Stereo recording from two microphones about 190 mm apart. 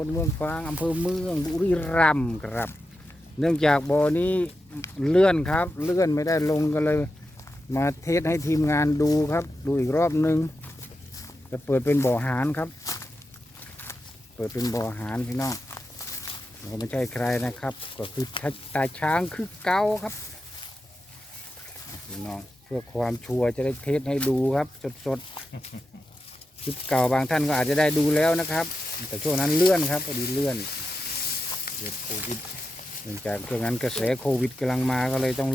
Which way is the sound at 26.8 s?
5° left (ahead or behind).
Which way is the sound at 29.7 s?
5° left (ahead or behind).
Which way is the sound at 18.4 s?
10° left (ahead or behind).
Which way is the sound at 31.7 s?
50° left (ahead or behind).